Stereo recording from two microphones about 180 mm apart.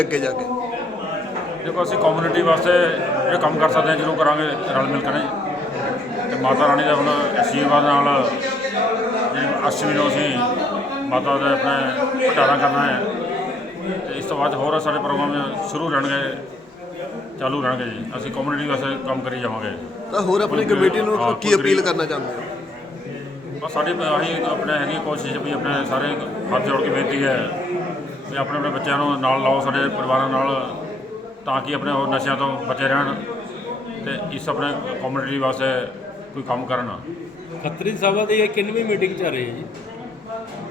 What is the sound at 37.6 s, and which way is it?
A man's voice, 45° left (ahead or behind).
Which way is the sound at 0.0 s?
5° left (ahead or behind).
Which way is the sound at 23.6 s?
Centre (ahead or behind).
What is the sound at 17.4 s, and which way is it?
A man's voice, centre (ahead or behind).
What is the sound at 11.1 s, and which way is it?
A man's voice, centre (ahead or behind).